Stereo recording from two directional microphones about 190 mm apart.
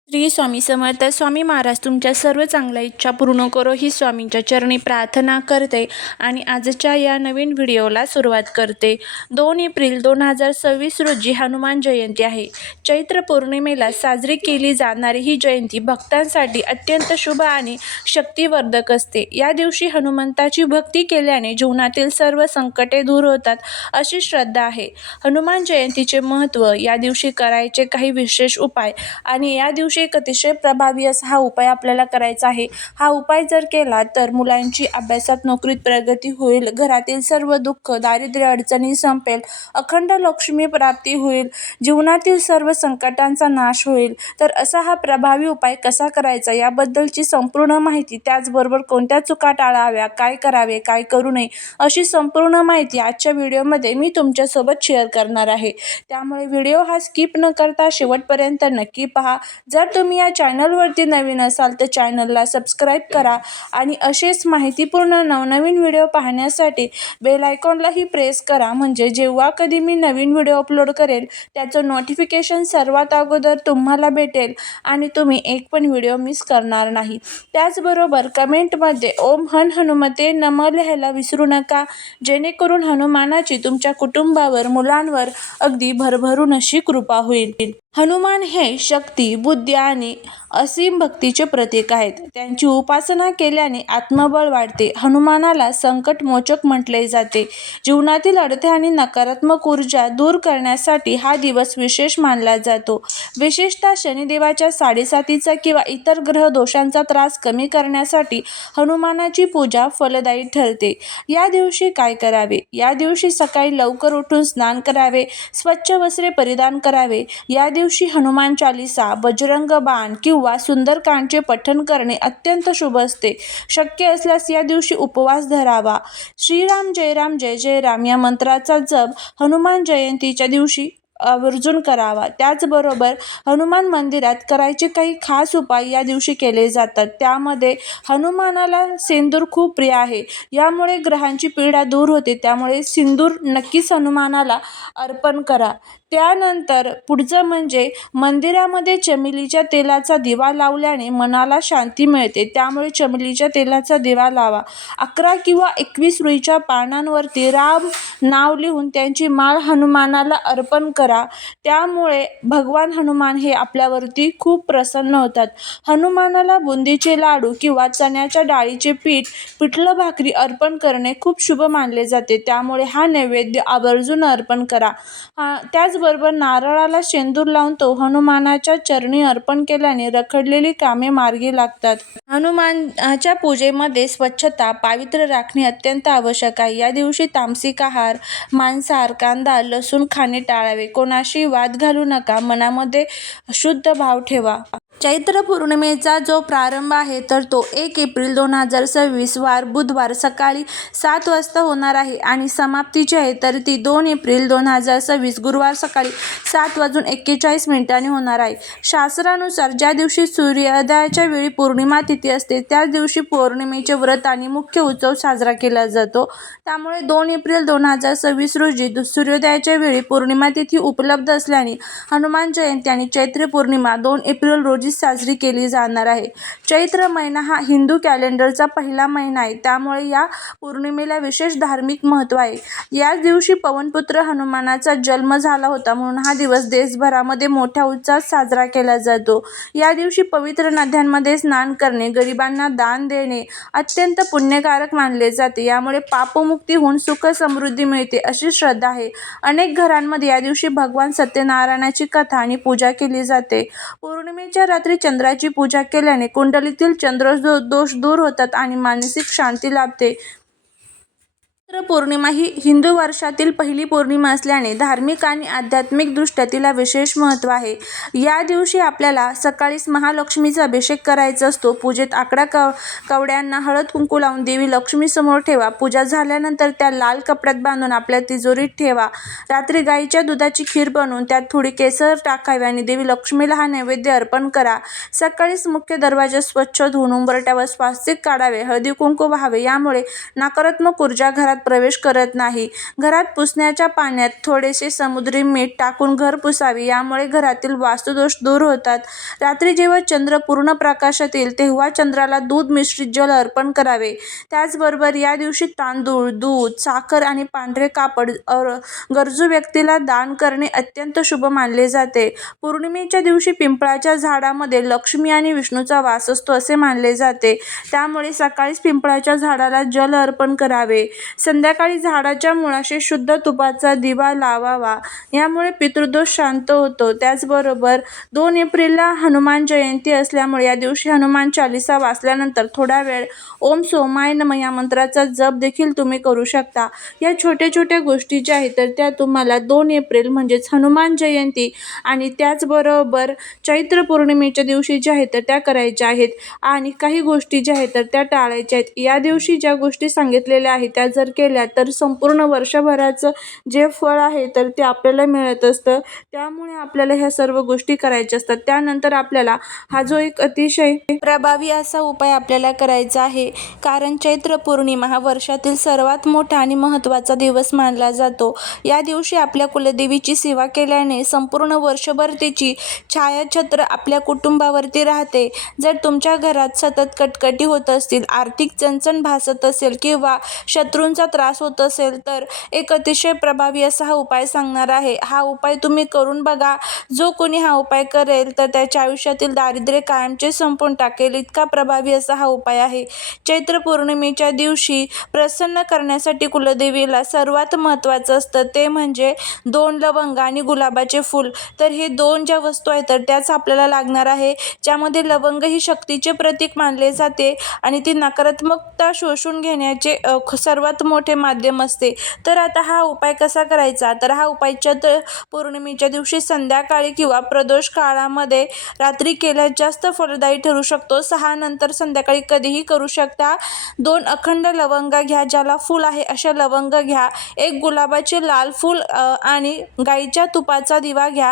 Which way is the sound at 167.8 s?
30° left (ahead or behind).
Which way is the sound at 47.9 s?
10° left (ahead or behind).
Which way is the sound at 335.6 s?
10° left (ahead or behind).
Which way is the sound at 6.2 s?
45° left (ahead or behind).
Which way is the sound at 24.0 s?
35° left (ahead or behind).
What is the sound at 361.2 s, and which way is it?
Speech, 35° left (ahead or behind).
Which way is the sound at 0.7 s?
65° left (ahead or behind).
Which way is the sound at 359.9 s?
5° left (ahead or behind).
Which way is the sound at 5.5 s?
25° left (ahead or behind).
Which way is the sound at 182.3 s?
40° left (ahead or behind).